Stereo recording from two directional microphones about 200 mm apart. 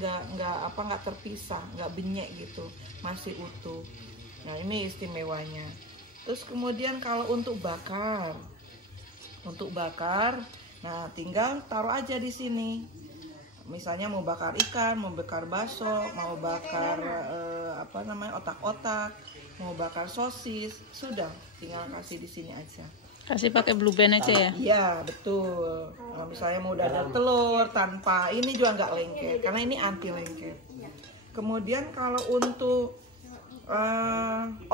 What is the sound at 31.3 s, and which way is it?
Female singing, 15° right (ahead or behind).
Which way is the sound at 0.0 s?
25° right (ahead or behind).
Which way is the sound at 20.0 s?
20° right (ahead or behind).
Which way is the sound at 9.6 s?
25° right (ahead or behind).